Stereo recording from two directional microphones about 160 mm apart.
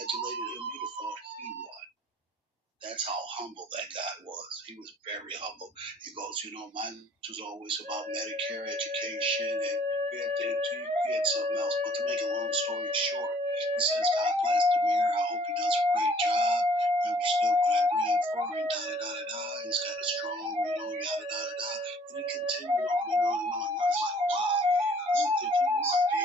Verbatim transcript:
congratulated him. You'd have thought he won. That's how humble that guy was. He was very humble. He goes, you know, mine was always about Medicare education, and we had, we had something else. But to make a long story short, he says, God bless Demir. I hope he does a great job. I understood what I ran for, and da da da da da. He's got a strong, you know, yada da da da. And he continued on and on and on. I was like, wow, I didn't think he was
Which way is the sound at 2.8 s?
30° right (ahead or behind).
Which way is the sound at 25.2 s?
35° right (ahead or behind).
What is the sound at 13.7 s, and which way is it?
Music, 30° right (ahead or behind).